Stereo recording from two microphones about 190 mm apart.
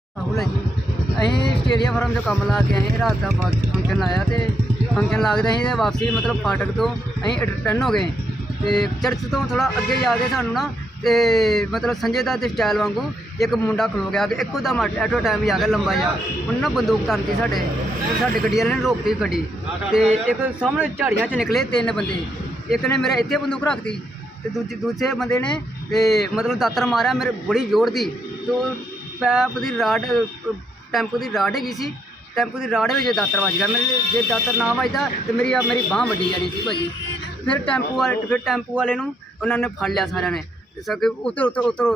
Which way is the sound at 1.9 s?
Centre (ahead or behind).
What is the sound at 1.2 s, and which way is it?
Music, 20° left (ahead or behind).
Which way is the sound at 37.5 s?
5° left (ahead or behind).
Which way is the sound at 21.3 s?
Centre (ahead or behind).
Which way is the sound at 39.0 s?
10° left (ahead or behind).